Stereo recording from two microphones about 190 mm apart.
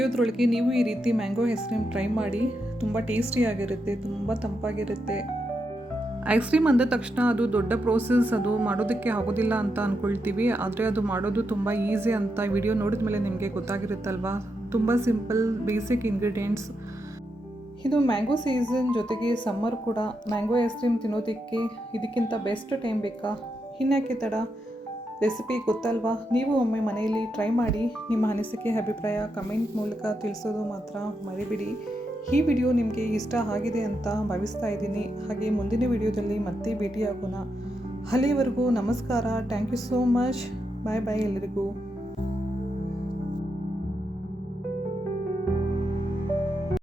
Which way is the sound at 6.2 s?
5° right (ahead or behind).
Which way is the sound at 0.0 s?
Centre (ahead or behind).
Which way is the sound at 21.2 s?
25° right (ahead or behind).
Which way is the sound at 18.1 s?
25° left (ahead or behind).